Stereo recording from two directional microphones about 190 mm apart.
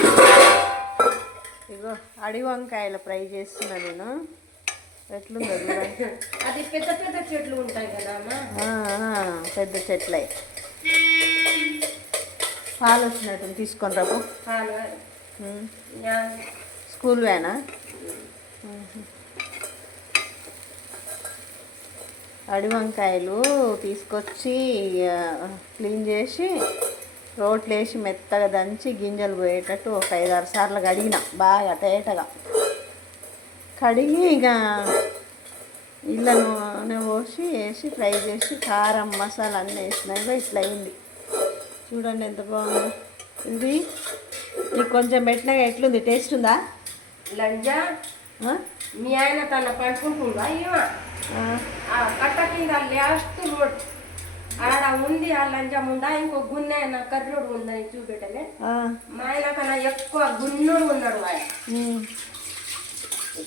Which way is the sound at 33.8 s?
20° left (ahead or behind).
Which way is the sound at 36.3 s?
20° left (ahead or behind).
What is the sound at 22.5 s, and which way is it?
A woman's voice, 20° left (ahead or behind).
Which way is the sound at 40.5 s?
15° left (ahead or behind).